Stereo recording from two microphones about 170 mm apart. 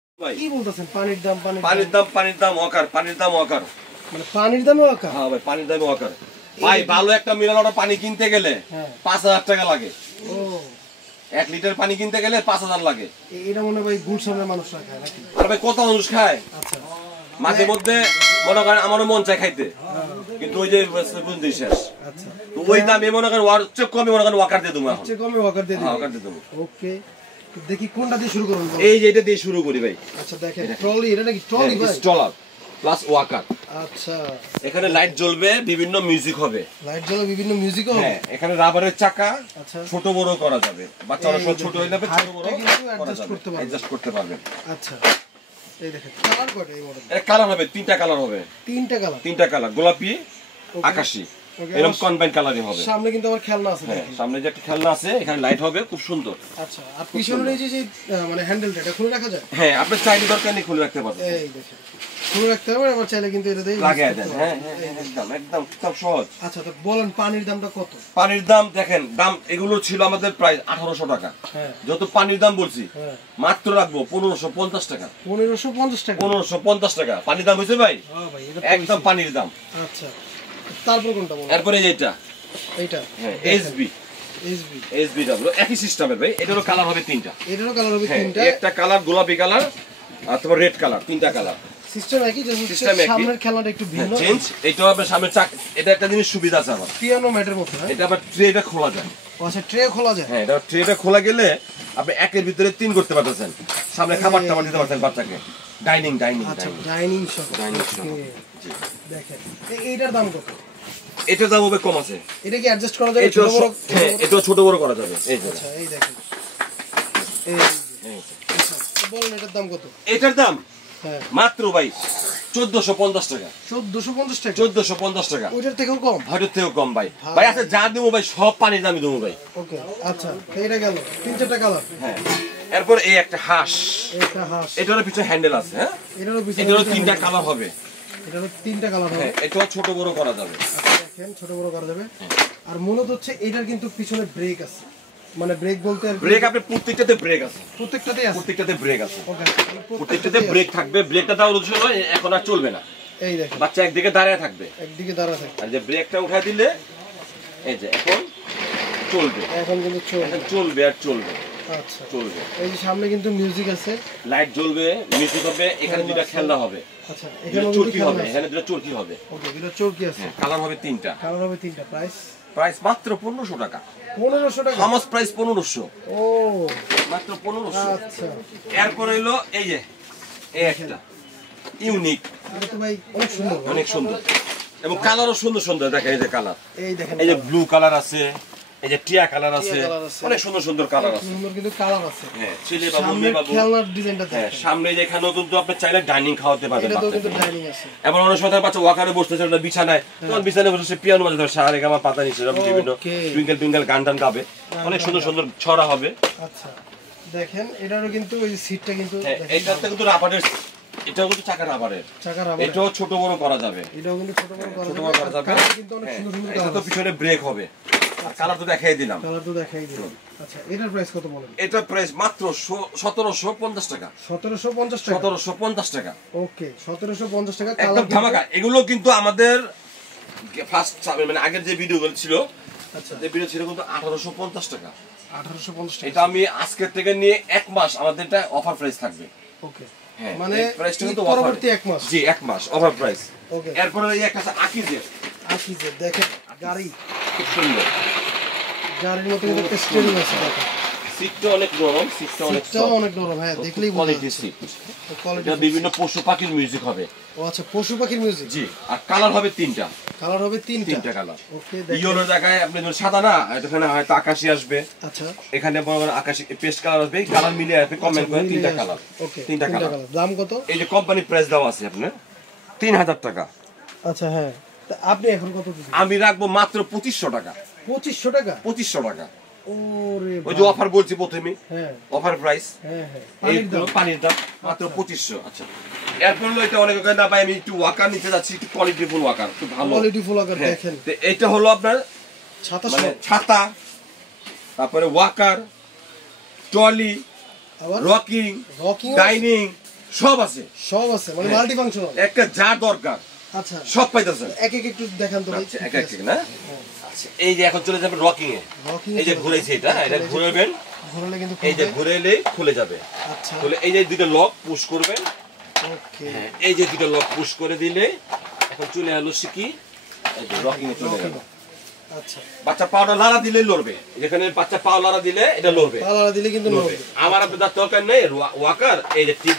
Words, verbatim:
কি বলতেছেন পানির দাম পানির দাম পানির দাম অকার পানির দাম অকার মানে পানির দামে অকার হ্যাঁ ভাই পানির দামে অকার ভাই ভালো একটা মিনারেল পানি কিনতে গেলে পাঁচ হাজার টাকা লাগে ও এক লিটার পানি কিনতে গেলে পাঁচ হাজার লাগে এটা মনে ভাই গুলশানের মানুষরা খায় নাকি আর ভাই কত মানুষ খায় আচ্ছা মাঝে মধ্যে মনে করেন আমারও মন চায় খাইতে কিন্তু ওই যে বুঝতে শেষ আচ্ছা তো ওই দামে মনে করেন ওয়ার চেক কমে মনে করেন ওয়াকার দিয়ে দেবো এখন চেক কমে ওয়াকার দিয়ে দেবো ওয়াকার দিয়ে দেবো ওকে দেখি কোনটা দিয়ে শুরু করব এই যে এটা দিয়ে শুরু করি ভাই আচ্ছা দেখেন ট্রলি এটা নাকি ট্রলি ভাই স্টলার প্লাস ওয়াকার আচ্ছা এখানে লাইট জ্বলবে বিভিন্ন মিউজিক হবে লাইট জ্বলবে বিভিন্ন মিউজিক হবে হ্যাঁ এখানে রাবারের চাকা আচ্ছা ছোট বড় করা যাবে বাচ্চারা সব ছোট হয়ে যাবে ছোট বড় কিন্তু অ্যাডজাস্ট করতে পারবে অ্যাডজাস্ট করতে পারবে আচ্ছা এই দেখেন কালার কয়টা এই মডেল এর কালার হবে তিনটা কালার হবে তিনটা কালার তিনটা কালার গোলাপি আকাশী এরকম কম্বাইন কালারই হবে সামনে কিন্তু আবার খেলনা আছে হ্যাঁ সামনে যে একটা খেলনা আছে এখানে লাইট হবে খুব সুন্দর আচ্ছা আর পিছনে এই যে মানে হ্যান্ডেলটা এটা খুলে রাখা যায় হ্যাঁ আপনি চাইলে দরকার নেই খুলে রাখতে পারবেন এই দেখেন খুলে রাখতে হবে আবার চাইলে কিন্তু এটা দিয়ে লাগায় দেন হ্যাঁ একদম একদম খুব সহজ আচ্ছা তো বলেন পানির দামটা কত পানির দাম দেখেন দাম এগুলো ছিল আমাদের প্রাইস আঠারোশো টাকা হ্যাঁ যত পানির দাম বলছি মাত্র রাখবো পনেরোশো পঞ্চাশ টাকা পনেরোশো পঞ্চাশ টাকা পনেরোশো পঞ্চাশ টাকা পানির দাম হইছে ভাই হ্যাঁ ভাই এটা একদম পানির দাম আচ্ছা তারপর কোনটা বলেন তারপরে এইটা এইটা হ্যাঁ এসবি এসবি এসবি ডাবল একই সিস্টেমের ভাই এটারও কালার হবে তিনটা এটারও কালার হবে তিনটা একটা কালার গোলাপি কালার আর তারপর রেড কালার তিনটা কালার সিস্টেম একই যে সামনের খেলনাটা একটু ভিন্ন চেঞ্জ এটা হবে সামনের চাক এটা একটা জিনিস সুবিধা আছে আবার পিয়ানো ম্যাটের মতো হ্যাঁ এটা আবার ট্রেটা খোলা যায় আচ্ছা ট্রে খোলা যায় হ্যাঁ এটা ট্রেটা খোলা গেলে আপনি একের ভিতরে তিন করতে পারতেছেন সামনে খাবার টাবার দিতে পারতেন বাচ্চাকে ডাইনিং ডাইনিং আচ্ছা ডাইনিং শপ ডাইনিং শপ দেখেন এইটার দাম কত এটার দাম হবে কম আছে এটা কি অ্যাডজাস্ট করা যাবে ছোট বড় হ্যাঁ এটা ছোট বড় করা যাবে এই যে আচ্ছা এই দেখেন এই আচ্ছা তো বলেন এটার দাম কত এটার দাম হ্যাঁ মাত্র ভাই চোদ্দশো পঞ্চাশ টাকা চোদ্দশো পঞ্চাশ টাকা চোদ্দশো পঞ্চাশ টাকা ওইটার থেকেও কম ওইটার থেকেও কম ভাই ভাই আচ্ছা যা দেবো ভাই সব পানির দামই দেবো ভাই ওকে আচ্ছা এইটা গেল তিন চারটা কালার হ্যাঁ এরপর এই একটা হাঁস একটা হাঁস এটারও পিছনে হ্যান্ডেল আছে হ্যাঁ এটারও পিছনে এটারও তিনটা কালার হবে এটারও তিনটা কালার হবে হ্যাঁ এটাও ছোট বড় করা যাবে আচ্ছা দেখেন ছোট বড় করা যাবে আর মূলত হচ্ছে এটার কিন্তু পিছনে ব্রেক আছে মানে ব্রেক বলতে ব্রেক আপনি প্রত্যেকটাতে ব্রেক আছে প্রত্যেকটাতে আছে প্রত্যেকটাতে ব্রেক আছে ওকে প্রত্যেকটাতে ব্রেক থাকবে ব্রেকটা দাও রুজ হলো এখন আর চলবে না এই দেখেন বাচ্চা একদিকে দাঁড়ায় থাকবে একদিকে দাঁড়ায় থাকবে আর যে ব্রেকটা উঠায় দিলে এই যে এখন চলবে এখন কিন্তু চলবে চলবে আর চলবে আচ্ছা চলবে এই যে সামনে কিন্তু মিউজিক আছে লাইট জ্বলবে মিউজিক হবে এখানে দুটো খেলনা হবে আচ্ছা এখানে চরকি হবে এখানে দুটো চরকি হবে ওকে দুটো চরকি আছে কালার হবে তিনটা কালার হবে তিনটা প্রাইস প্রাইস মাত্র পনেরোশো টাকা পনেরোশো টাকা হামাস প্রাইস পনেরোশো ও মাত্র পনেরোশো আচ্ছা এরপর হলো এই যে এই দেখেন না ইউনিক অনেক সুন্দর অনেক সুন্দর এবং কালারও সুন্দর সুন্দর দেখেন এই যে কালার এই দেখেন এই যে ব্লু কালার আছে এই যে টিয়া কালার আছে অনেক সুন্দর সুন্দর কালার আছে সুন্দর কিন্তু কালার আছে হ্যাঁ ছেলে বাবু মেয়ে বাবু খেলনার ডিজাইনটা দেখেন সামনে যে এখানেও কিন্তু আপনি চাইলে ডাইনিং খাওয়াতে পারবেন এটা তো কিন্তু ডাইনিং আছে এবং অনেক সময় বাচ্চা ওয়াকারে বসতেছে ওটা বিছানায় তখন বিছানায় বসে পিয়ানো বাজাতে সারে গামা পাতা নিচে বিভিন্ন টুইঙ্কেল টুইঙ্কেল গান টান গাবে অনেক সুন্দর সুন্দর ছড়া হবে আচ্ছা দেখেন এটারও কিন্তু ওই সিটটা কিন্তু এইটাতে কিন্তু রাবারের এটাও কিন্তু চাকা রাবারের চাকা রাবার এটাও ছোট বড় করা যাবে এটাও কিন্তু ছোট বড় করা যাবে কিন্তু অনেক সুন্দর সুন্দর এটা তো পিছনে ব্রেক হবে কালার তো দেখাই দিলাম কালার তো দেখাই দিলাম আচ্ছা এটার প্রাইস কত বলেন এটা প্রাইস মাত্র সতেরোশো পঞ্চাশ টাকা সতেরোশো পঞ্চাশ টাকা সতেরোশো পঞ্চাশ টাকা ওকে সতেরোশো পঞ্চাশ টাকা একদম ধামাকা এগুলো কিন্তু আমাদের ফার্স্ট মানে আগের যে ভিডিওগুলো ছিল আচ্ছা যে ভিডিও ছিল কিন্তু আঠারোশো পঞ্চাশ টাকা আঠারোশো পঞ্চাশ টাকা এটা আমি আজকে থেকে নিয়ে এক মাস আমাদের এটা অফার প্রাইস থাকবে ওকে মানে প্রাইসটা কিন্তু পরবর্তী এক মাস জি এক মাস অফার প্রাইস ওকে এরপর এই একটা আছে আকিজের আকিজের দেখেন গাড়ি খুব সুন্দর গাড়ির মতো কিন্তু একটা স্টিয়ারিং আছে দেখেন সিটটা অনেক নরম সিটটা অনেক সিটটা অনেক নরম হ্যাঁ দেখলেই কোয়ালিটি সিট কোয়ালিটি এটা বিভিন্ন পশু পাখির মিউজিক হবে ও আচ্ছা পশু পাখির মিউজিক জি আর কালার হবে তিনটা কালার হবে তিনটা তিনটা কালার ওকে দেখেন ইয়েলো জায়গায় আপনি যদি সাদা না এখানে হয়তো আকাশী আসবে আচ্ছা এখানে বড় আকাশী পেস্ট কালার আসবে কালার মিলে আসবে কমেন্ট করে তিনটা কালার ওকে তিনটা কালার দাম কত এই যে কোম্পানি প্রাইস দাও আছে আপনার তিন হাজার টাকা আচ্ছা হ্যাঁ আপনি এখন কত দিবেন আমি রাখবো মাত্র পঁচিশশো টাকা পঁচিশশো টাকা পঁচিশশো টাকা ওরে ওই যে অফার বলছি প্রথমে হ্যাঁ অফার প্রাইস হ্যাঁ হ্যাঁ পানির দাম পানির দাম মাত্র পঁচিশশো আচ্ছা এরপর হলো এটা অনেক না ভাই আমি একটু ওয়াকার নিতে যাচ্ছি একটু কোয়ালিটিফুল ওয়াকার একটু ভালো কোয়ালিটিফুল ওয়াকার দেখেন তো এটা হলো আপনার ছাতা মানে ছাতা তারপরে ওয়াকার ট্রলি আবার রকিং রকিং ডাইনিং সব আছে সব আছে মানে মাল্টি ফাংশনাল একটা যা দরকার আচ্ছা সব পাইতেছেন এক এক একটু দেখান তো ভাই এক এক না আচ্ছা এই যে এখন চলে যাবে রকিং এ এই যে ঘুরাইছে এটা এটা ঘুরাবেন ঘুরালে কিন্তু এই যে ঘুরাইলে খুলে যাবে আচ্ছা তাহলে এই যে দুটো লক পুশ করবেন ওকে এই যে দুটো লক পুশ করে দিলে এখন চলে আলো শিকি এই যে রকিং এ চলে গেল আচ্ছা বাচ্চা পাওটা লাড়া দিলে লড়বে যেখানে বাচ্চা পাও লাড়া দিলে এটা লড়বে পাও লাড়া দিলে কিন্তু লড়বে আমার আপনার দরকার নেই ওয়াকার এই যে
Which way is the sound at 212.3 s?
55° left (ahead or behind).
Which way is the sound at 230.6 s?
10° left (ahead or behind).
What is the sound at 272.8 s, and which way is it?
Speech, 10° right (ahead or behind).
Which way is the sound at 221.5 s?
15° left (ahead or behind).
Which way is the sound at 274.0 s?
35° left (ahead or behind).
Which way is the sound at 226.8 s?
65° left (ahead or behind).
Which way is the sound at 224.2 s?
90° left.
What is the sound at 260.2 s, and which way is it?
Speech, 70° left (ahead or behind).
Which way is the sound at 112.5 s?
75° left (ahead or behind).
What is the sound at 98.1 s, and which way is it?
Speech, 25° left (ahead or behind).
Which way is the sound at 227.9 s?
30° left (ahead or behind).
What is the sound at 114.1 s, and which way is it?
Speech, 20° left (ahead or behind).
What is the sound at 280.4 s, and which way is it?
A man's voice, 5° left (ahead or behind).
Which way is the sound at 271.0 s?
20° left (ahead or behind).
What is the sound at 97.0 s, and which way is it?
Speech, 80° left.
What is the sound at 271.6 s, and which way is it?
Speech, 5° left (ahead or behind).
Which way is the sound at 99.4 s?
70° left (ahead or behind).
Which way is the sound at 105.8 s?
15° left (ahead or behind).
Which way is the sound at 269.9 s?
60° left (ahead or behind).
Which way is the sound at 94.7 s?
10° left (ahead or behind).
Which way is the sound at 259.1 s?
Centre (ahead or behind).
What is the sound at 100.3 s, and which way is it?
A man's voice, 25° left (ahead or behind).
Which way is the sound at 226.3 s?
50° left (ahead or behind).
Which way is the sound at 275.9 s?
Centre (ahead or behind).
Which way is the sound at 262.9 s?
20° left (ahead or behind).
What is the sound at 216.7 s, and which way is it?
Speech, 15° left (ahead or behind).